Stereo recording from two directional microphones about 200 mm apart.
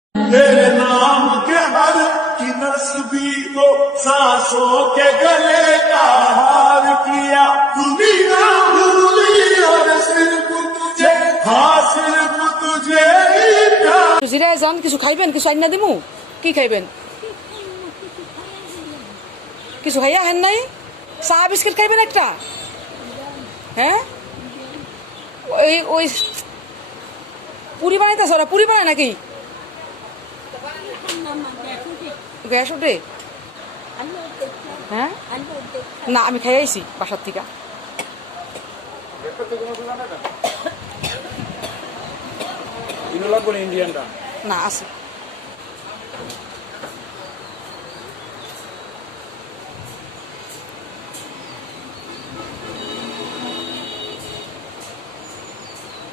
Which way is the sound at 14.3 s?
30° right (ahead or behind).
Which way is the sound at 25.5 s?
35° right (ahead or behind).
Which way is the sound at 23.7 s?
35° right (ahead or behind).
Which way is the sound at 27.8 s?
30° right (ahead or behind).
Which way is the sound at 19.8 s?
30° right (ahead or behind).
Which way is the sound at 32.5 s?
35° right (ahead or behind).